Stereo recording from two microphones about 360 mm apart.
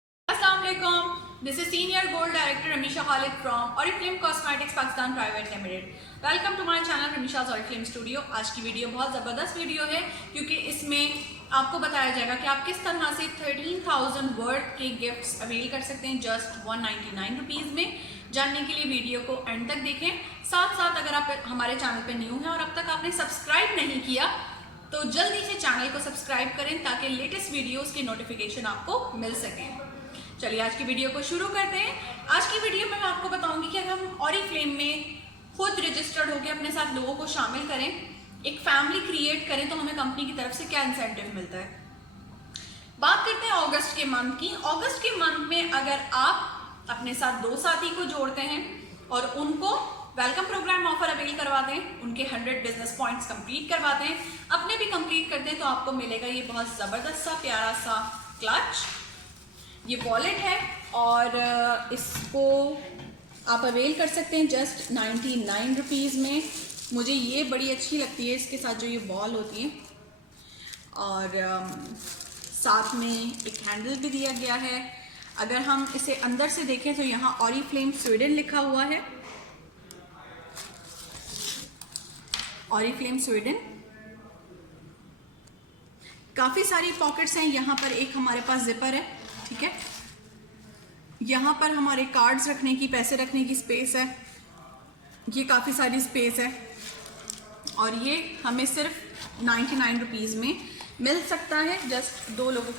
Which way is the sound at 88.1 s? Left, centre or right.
Right.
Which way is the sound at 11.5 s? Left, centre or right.
Centre.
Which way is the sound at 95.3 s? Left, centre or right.
Right.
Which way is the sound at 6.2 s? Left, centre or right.
Centre.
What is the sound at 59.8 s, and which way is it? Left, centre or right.
A woman's voice, centre.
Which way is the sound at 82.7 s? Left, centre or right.
Centre.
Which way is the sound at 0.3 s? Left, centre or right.
Centre.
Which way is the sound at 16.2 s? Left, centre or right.
Centre.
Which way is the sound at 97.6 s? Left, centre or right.
Centre.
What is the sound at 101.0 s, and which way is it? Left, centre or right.
A woman's voice, centre.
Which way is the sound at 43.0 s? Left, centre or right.
Centre.